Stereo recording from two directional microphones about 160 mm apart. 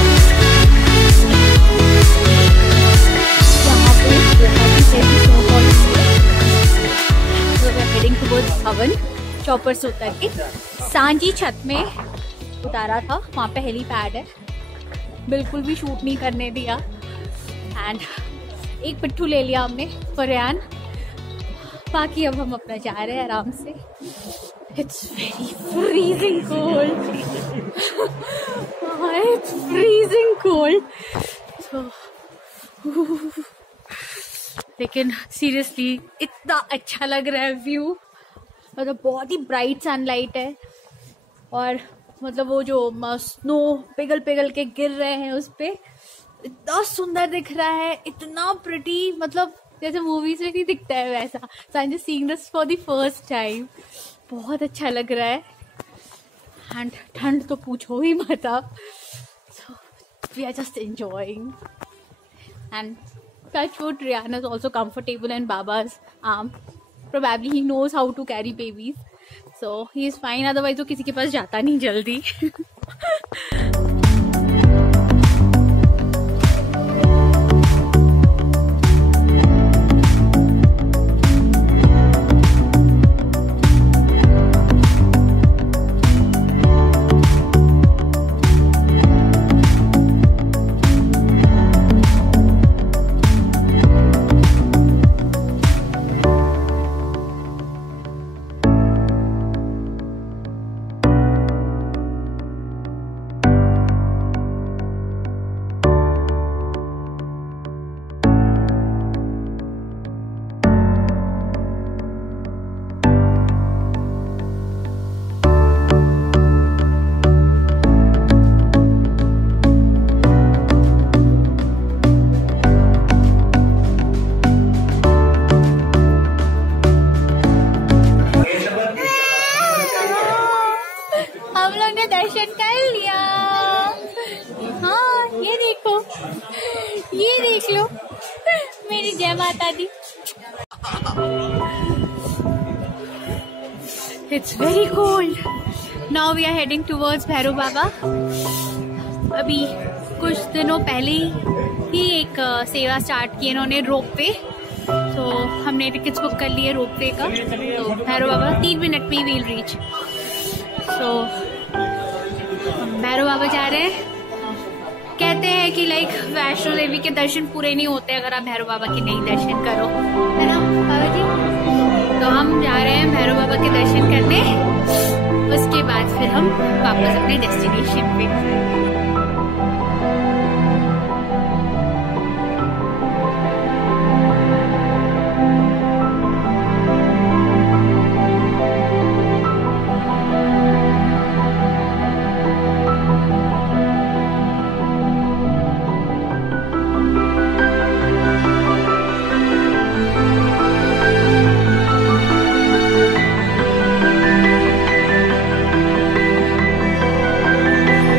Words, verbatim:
भवन चॉपर से उतर के सांझी छत में उतारा था, वहाँ पे हेलीपैड है, बिल्कुल भी शूट नहीं करने दिया। एंड एक पिट्ठू ले लिया हमने फरयान, बाकी अब हम अपना जा रहे हैं आराम से। It's very freezing cold, it's freezing cold. लेकिन सीरियसली इतना अच्छा लग रहा है व्यू, मतलब बहुत ही ब्राइट सनलाइट है और मतलब वो जो स्नो पिघल पिघल के गिर रहे हैं उस पे इतना सुंदर दिख रहा है, इतना प्रिटी, मतलब जैसे मूवीज में नहीं दिखता है वैसा। सो I am just seeing this for the first time, बहुत अच्छा लग रहा है। एंड ठंड तो पूछो ही मत आप, so we are just enjoying. And touch wood, Rihanna is also comfortable in Baba's arm. Probably he knows how to carry babies, so he is fine. Otherwise वो किसी के पास जाता नहीं जल्दी। दर्शन कर लिया। हाँ ये देखो, ये देख लो मेरी जय माता दी। It's very cold. Now we are heading towards Bhairav बाबा। अभी कुछ दिनों पहले ही एक सेवा स्टार्ट की इन्होंने रोप वे, तो हमने टिकट्स बुक कर लिए रोप वे का। तो भैरव बाबा तीन मिनट में विल रीच। सो भैरव बाबा जा रहे हैं। कहते हैं कि लाइक वैष्णो देवी के दर्शन पूरे नहीं होते अगर आप भैरव बाबा के नहीं दर्शन करो, है ना बाबा जी? तो हम जा रहे हैं भैरव बाबा के दर्शन करने, उसके बाद फिर हम वापस अपने डेस्टिनेशन पे।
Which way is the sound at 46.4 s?
Centre (ahead or behind).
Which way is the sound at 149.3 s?
5° left (ahead or behind).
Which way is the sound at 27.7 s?
20° left (ahead or behind).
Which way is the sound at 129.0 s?
5° right (ahead or behind).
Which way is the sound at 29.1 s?
10° left (ahead or behind).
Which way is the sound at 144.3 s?
5° left (ahead or behind).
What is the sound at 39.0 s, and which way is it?
A woman's voice, 10° right (ahead or behind).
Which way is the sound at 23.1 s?
Centre (ahead or behind).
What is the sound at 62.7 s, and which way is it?
A woman's voice, 5° left (ahead or behind).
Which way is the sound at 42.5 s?
Centre (ahead or behind).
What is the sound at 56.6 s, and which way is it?
A woman's voice, 5° left (ahead or behind).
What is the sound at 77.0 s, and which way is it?
Music, centre (ahead or behind).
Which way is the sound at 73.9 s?
Centre (ahead or behind).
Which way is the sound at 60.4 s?
Centre (ahead or behind).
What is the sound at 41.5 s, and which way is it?
Speech, 10° right (ahead or behind).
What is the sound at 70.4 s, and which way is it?
A woman's voice, centre (ahead or behind).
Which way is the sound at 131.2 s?
10° left (ahead or behind).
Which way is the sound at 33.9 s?
Centre (ahead or behind).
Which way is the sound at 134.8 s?
20° left (ahead or behind).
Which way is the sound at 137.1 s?
30° left (ahead or behind).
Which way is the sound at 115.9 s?
10° right (ahead or behind).